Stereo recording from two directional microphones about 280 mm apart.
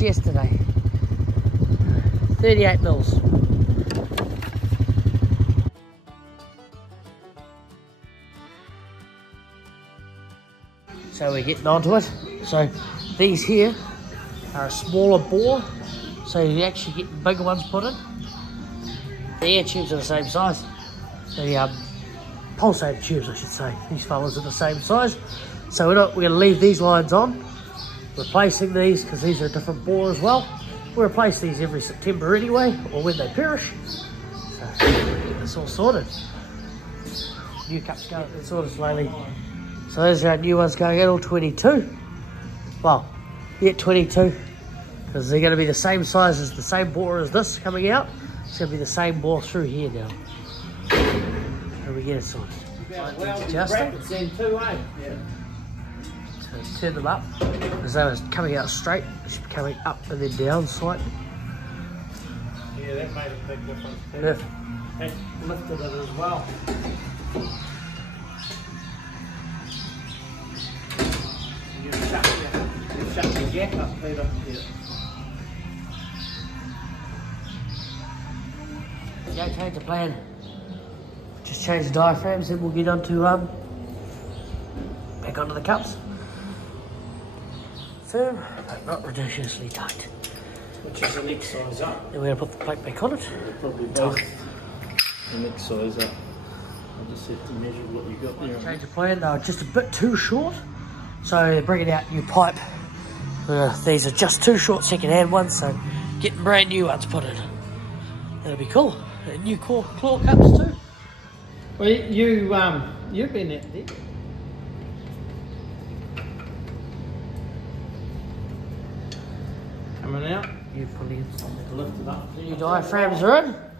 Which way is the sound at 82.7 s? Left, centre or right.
Centre.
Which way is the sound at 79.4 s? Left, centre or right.
Centre.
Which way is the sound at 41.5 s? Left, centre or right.
Centre.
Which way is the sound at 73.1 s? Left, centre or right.
Centre.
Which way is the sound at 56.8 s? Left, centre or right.
Centre.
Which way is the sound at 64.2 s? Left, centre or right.
Centre.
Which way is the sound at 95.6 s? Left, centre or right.
Left.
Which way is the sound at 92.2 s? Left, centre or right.
Centre.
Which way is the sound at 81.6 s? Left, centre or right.
Centre.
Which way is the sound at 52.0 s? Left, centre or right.
Centre.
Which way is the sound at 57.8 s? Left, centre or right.
Centre.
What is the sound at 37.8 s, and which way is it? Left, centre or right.
Speech, centre.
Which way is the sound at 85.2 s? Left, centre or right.
Centre.